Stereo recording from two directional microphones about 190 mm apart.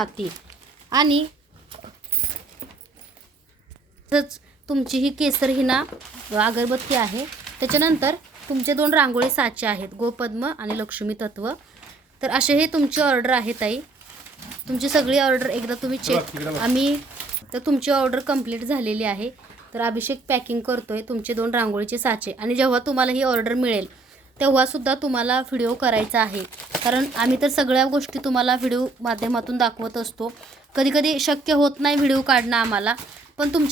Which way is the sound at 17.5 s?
5° right (ahead or behind).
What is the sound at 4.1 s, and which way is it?
Speech, 5° right (ahead or behind).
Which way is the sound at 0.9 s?
25° right (ahead or behind).